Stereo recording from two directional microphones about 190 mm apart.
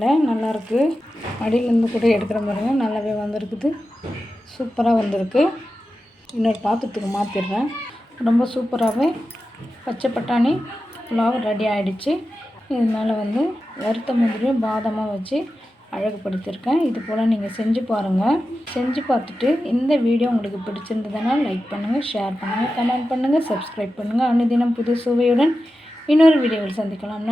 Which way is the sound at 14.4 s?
Centre (ahead or behind).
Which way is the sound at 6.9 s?
15° left (ahead or behind).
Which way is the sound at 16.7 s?
Centre (ahead or behind).